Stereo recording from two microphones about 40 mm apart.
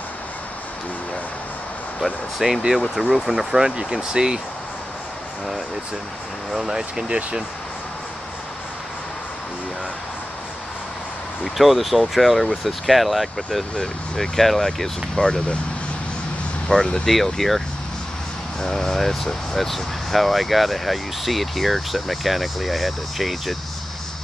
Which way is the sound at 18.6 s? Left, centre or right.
Centre.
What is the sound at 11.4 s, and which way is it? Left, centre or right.
Speech, centre.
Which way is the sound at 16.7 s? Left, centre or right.
Left.